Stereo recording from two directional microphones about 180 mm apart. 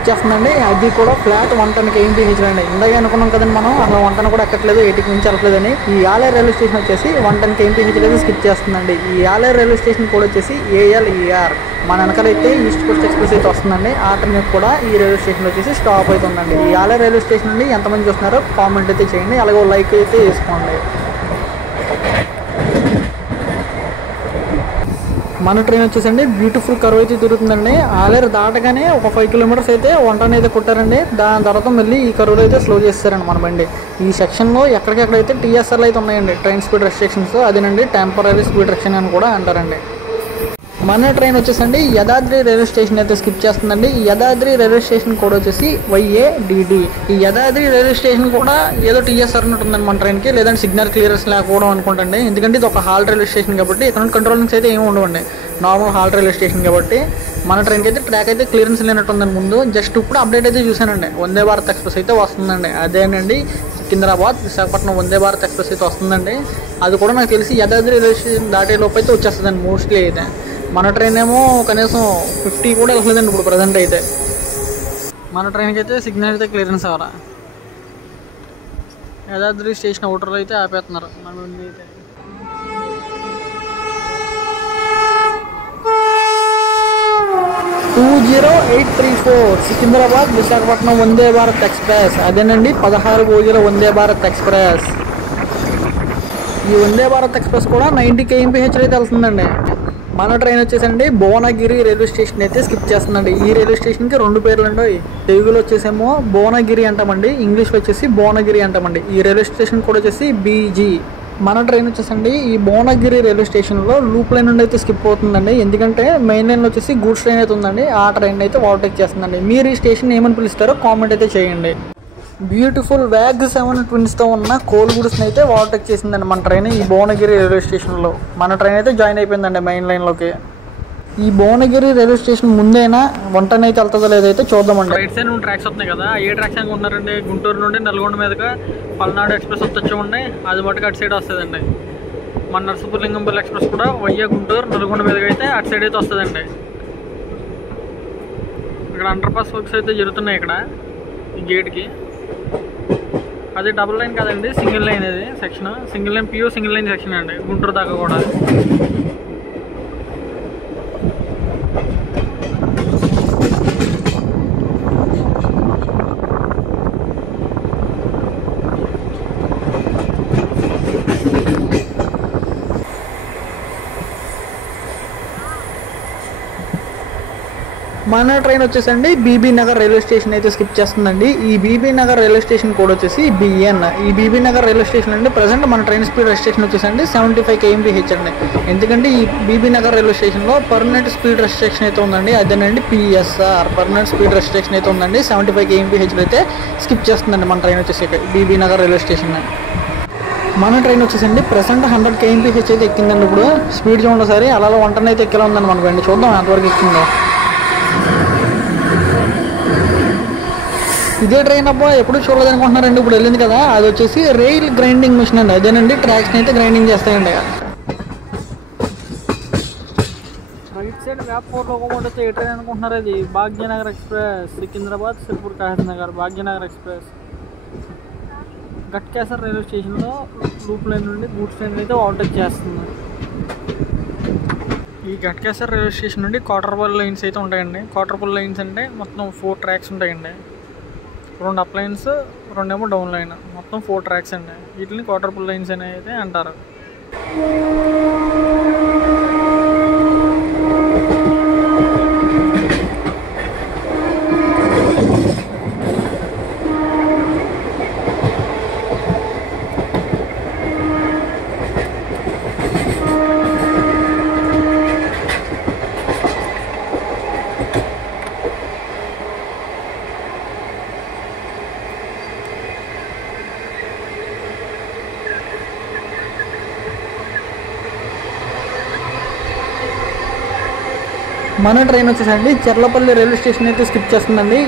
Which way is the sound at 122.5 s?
30° right (ahead or behind).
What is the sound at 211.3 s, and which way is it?
A man's voice, 25° right (ahead or behind).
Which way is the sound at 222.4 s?
30° right (ahead or behind).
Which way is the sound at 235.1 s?
25° left (ahead or behind).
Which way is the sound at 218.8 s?
15° right (ahead or behind).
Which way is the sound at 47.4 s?
40° right (ahead or behind).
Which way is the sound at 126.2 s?
Centre (ahead or behind).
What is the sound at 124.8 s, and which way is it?
Speech, centre (ahead or behind).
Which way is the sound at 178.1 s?
45° right (ahead or behind).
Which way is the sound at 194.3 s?
30° right (ahead or behind).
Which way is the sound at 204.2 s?
20° right (ahead or behind).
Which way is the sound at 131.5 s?
30° right (ahead or behind).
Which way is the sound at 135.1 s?
5° right (ahead or behind).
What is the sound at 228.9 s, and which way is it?
Speech, 30° right (ahead or behind).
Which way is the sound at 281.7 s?
30° right (ahead or behind).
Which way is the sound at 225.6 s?
30° right (ahead or behind).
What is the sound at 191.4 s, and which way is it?
Speech, 35° right (ahead or behind).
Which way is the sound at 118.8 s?
25° right (ahead or behind).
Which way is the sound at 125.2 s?
20° right (ahead or behind).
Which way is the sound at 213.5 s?
25° right (ahead or behind).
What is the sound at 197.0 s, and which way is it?
Speech, 35° right (ahead or behind).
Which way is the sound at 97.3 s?
30° right (ahead or behind).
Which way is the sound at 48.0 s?
25° right (ahead or behind).